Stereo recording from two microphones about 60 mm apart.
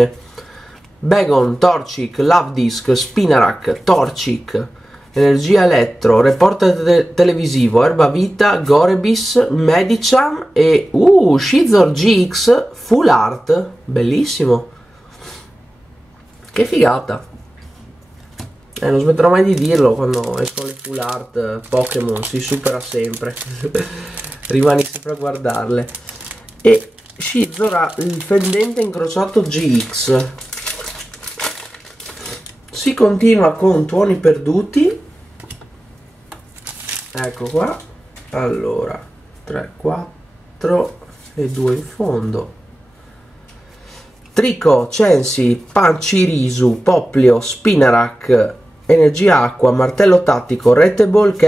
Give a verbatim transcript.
Bagon, Torchic, Love Disc, Spinarak, Torchic, Energia Elettro, Reporter te televisivo, Erba Vita, Gorebis, Medicham e uh, Scizor G X Full Art, bellissimo, che figata. Eh, non smetterò mai di dirlo, quando escono le Full Art Pokémon si supera sempre. Rimani sempre a guardarle. E Scizor ha il fendente incrociato G X. Si continua con Tuoni Perduti. Ecco qua. Allora tre, quattro e due in fondo. Trico, Censi, Pancirisu, Poplio, Spinarak, Energia Acqua, Martello Tattico, Reteball,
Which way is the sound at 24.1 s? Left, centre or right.
Right.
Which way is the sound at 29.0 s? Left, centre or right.
Centre.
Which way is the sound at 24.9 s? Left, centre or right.
Right.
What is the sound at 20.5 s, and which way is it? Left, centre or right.
Speech, centre.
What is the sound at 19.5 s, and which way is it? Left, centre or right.
Speech, centre.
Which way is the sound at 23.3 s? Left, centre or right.
Right.